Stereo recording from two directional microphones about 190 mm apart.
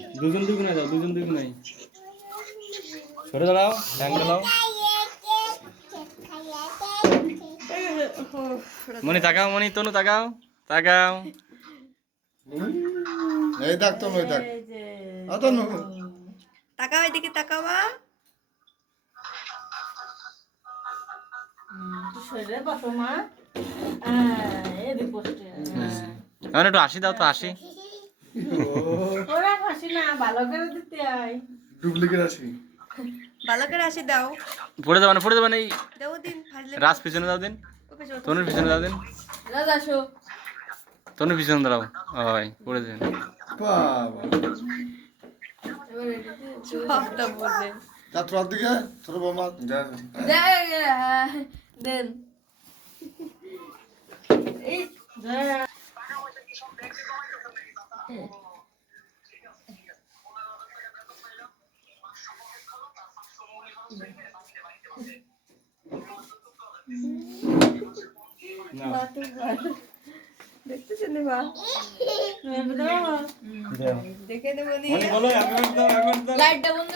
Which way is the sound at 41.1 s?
20° left (ahead or behind).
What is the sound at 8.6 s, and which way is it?
Speech, 20° left (ahead or behind).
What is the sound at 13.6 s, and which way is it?
A woman's voice, 40° left (ahead or behind).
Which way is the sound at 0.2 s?
45° left (ahead or behind).